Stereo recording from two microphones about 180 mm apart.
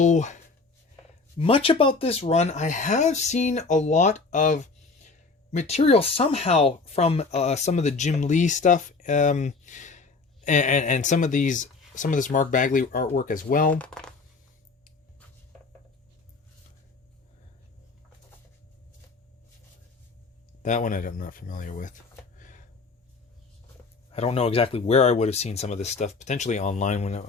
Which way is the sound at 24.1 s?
35° left (ahead or behind).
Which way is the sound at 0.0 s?
40° left (ahead or behind).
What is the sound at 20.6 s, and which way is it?
Speech, 45° left (ahead or behind).